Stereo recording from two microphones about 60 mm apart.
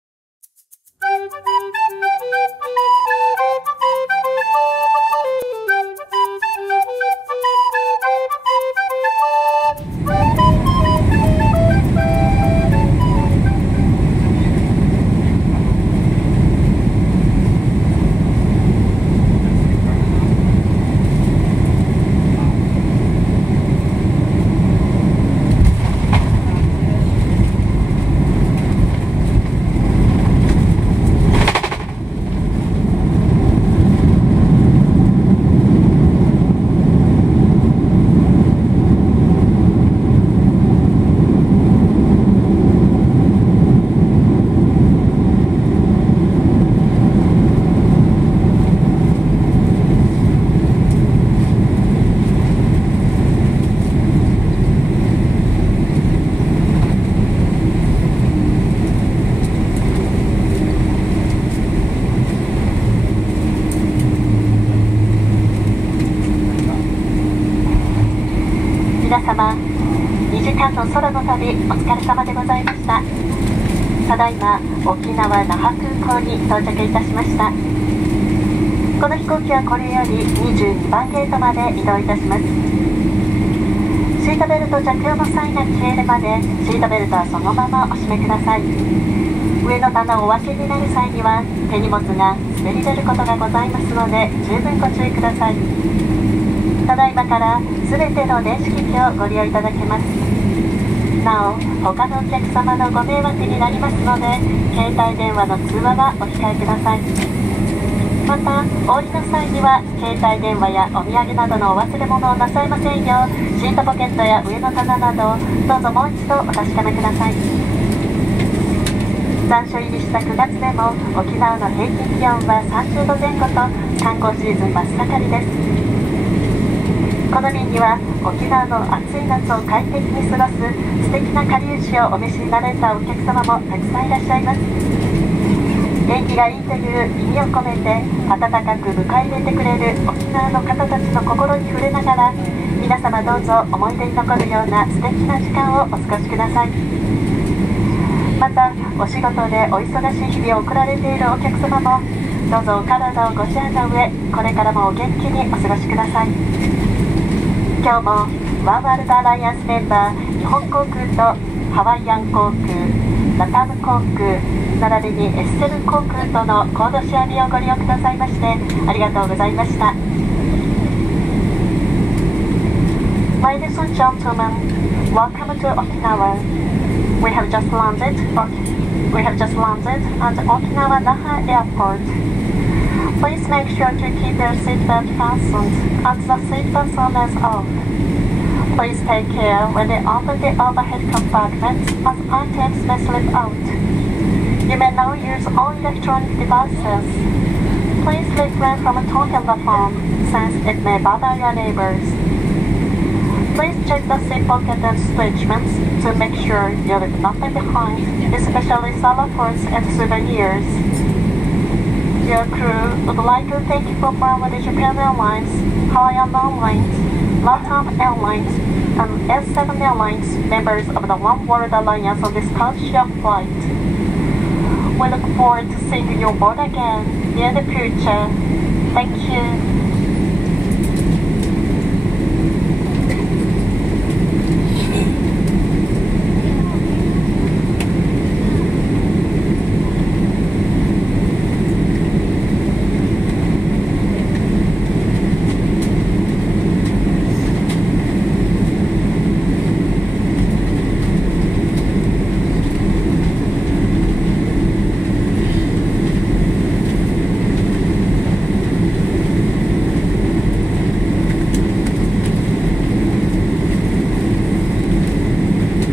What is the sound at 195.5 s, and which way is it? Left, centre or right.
Speech, centre.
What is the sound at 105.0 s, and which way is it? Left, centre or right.
Speech, centre.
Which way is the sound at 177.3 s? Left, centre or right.
Centre.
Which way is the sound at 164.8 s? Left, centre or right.
Centre.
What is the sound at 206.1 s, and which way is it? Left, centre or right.
Speech, centre.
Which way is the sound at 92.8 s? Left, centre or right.
Centre.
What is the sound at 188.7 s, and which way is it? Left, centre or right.
Speech, centre.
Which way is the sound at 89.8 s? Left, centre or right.
Centre.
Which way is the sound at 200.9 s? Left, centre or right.
Centre.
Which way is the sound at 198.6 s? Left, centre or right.
Centre.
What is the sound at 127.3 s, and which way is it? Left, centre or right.
Speech, centre.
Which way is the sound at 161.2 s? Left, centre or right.
Centre.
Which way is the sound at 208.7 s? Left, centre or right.
Centre.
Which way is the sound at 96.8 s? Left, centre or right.
Centre.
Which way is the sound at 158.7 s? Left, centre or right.
Centre.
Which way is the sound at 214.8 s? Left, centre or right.
Centre.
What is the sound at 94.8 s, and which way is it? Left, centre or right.
Speech, centre.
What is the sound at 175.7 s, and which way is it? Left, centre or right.
Speech, centre.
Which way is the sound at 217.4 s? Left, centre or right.
Centre.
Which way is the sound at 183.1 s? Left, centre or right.
Centre.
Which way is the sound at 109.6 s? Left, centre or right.
Centre.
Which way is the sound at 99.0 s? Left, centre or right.
Centre.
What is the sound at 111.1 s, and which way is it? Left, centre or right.
Speech, centre.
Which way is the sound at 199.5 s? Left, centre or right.
Centre.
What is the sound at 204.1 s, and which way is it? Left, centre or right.
Speech, centre.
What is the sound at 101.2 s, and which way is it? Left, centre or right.
Speech, centre.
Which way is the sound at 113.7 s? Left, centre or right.
Centre.